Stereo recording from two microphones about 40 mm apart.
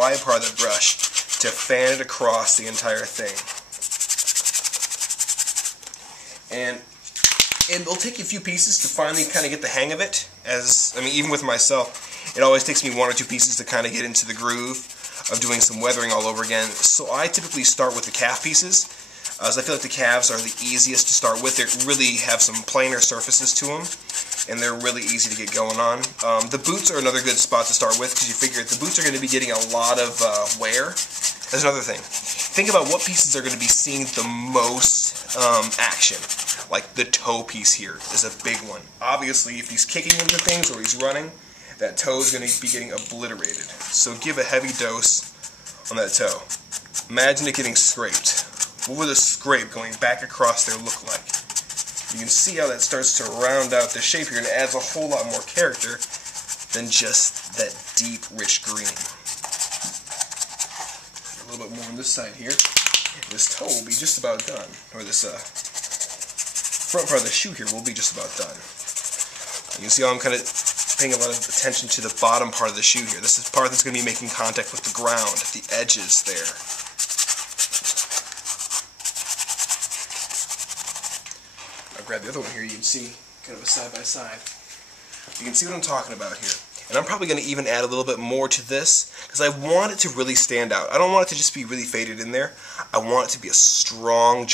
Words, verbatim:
I apply the brush to fan it across the entire thing. And it'll take you a few pieces to finally kind of get the hang of it. As I mean, even with myself, it always takes me one or two pieces to kind of get into the groove of doing some weathering all over again. So I typically start with the calf pieces, as I feel like the calves are the easiest to start with. They really have some plainer surfaces to them, and they're really easy to get going on. Um, the boots are another good spot to start with, because you figure the boots are going to be getting a lot of uh, wear. That's another thing. Think about what pieces are going to be seeing the most um, action. Like the toe piece here is a big one. Obviously, if he's kicking into things or he's running, that toe is going to be getting obliterated. So give a heavy dose on that toe. Imagine it getting scraped. What would a scrape going back across there look like? You can see how that starts to round out the shape here and adds a whole lot more character than just that deep, rich green. A little bit more on this side here. This toe will be just about done. Or this uh, front part of the shoe here will be just about done. You can see how I'm kind of paying a lot of attention to the bottom part of the shoe here. This is the part that's going to be making contact with the ground, the edges there. I'll grab the other one here. You can see kind of a side by side. You can see what I'm talking about here. And I'm probably going to even add a little bit more to this, because I want it to really stand out. I don't want it to just be really faded in there. I want it to be a strong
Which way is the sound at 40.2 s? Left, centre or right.
Right.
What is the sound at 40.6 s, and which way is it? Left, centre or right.
Speech, centre.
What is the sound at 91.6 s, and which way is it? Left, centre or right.
Speech, centre.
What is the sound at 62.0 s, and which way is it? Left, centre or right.
Speech, centre.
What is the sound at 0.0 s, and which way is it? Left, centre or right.
Speech, centre.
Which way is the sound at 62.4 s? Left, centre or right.
Right.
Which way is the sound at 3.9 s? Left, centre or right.
Centre.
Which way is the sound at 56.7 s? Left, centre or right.
Centre.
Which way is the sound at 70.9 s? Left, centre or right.
Centre.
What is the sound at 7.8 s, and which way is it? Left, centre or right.
Speech, centre.